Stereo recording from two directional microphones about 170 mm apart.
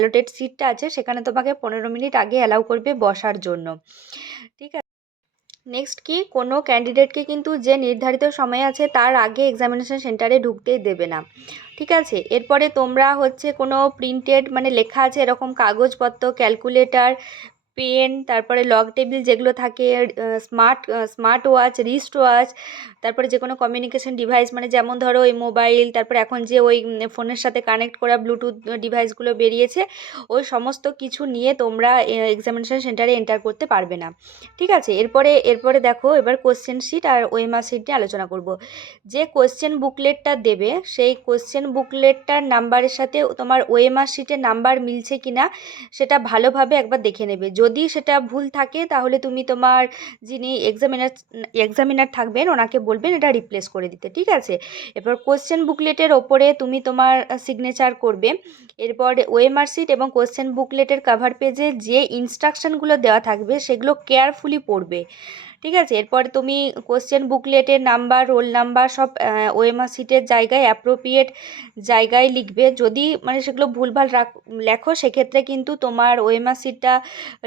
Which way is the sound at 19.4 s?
25° right (ahead or behind).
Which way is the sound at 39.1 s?
25° right (ahead or behind).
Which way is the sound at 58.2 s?
25° right (ahead or behind).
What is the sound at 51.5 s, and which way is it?
Speech, 45° right (ahead or behind).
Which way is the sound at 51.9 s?
30° right (ahead or behind).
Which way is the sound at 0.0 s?
25° right (ahead or behind).